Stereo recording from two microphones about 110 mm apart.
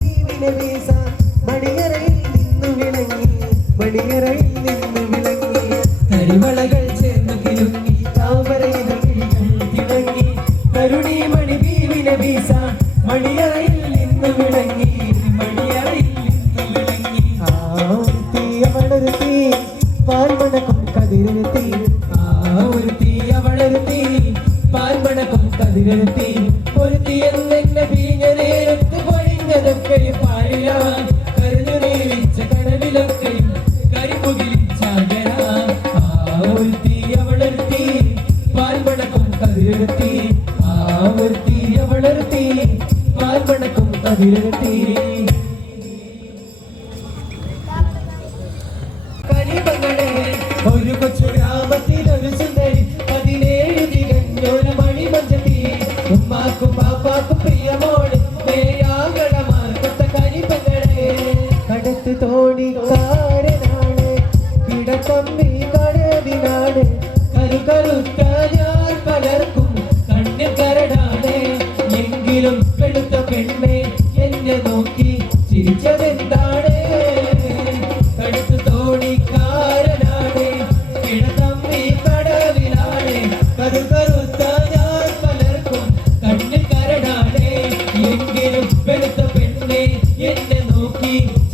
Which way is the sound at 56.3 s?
45° left (ahead or behind).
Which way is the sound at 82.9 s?
45° left (ahead or behind).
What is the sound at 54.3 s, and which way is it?
Music, 45° left (ahead or behind).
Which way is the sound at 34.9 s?
45° left (ahead or behind).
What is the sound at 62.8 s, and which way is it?
Music, 50° left (ahead or behind).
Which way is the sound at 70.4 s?
50° left (ahead or behind).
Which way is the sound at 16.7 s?
30° left (ahead or behind).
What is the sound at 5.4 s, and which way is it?
Music, 25° left (ahead or behind).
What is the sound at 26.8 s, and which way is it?
Music, 45° left (ahead or behind).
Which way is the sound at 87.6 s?
50° left (ahead or behind).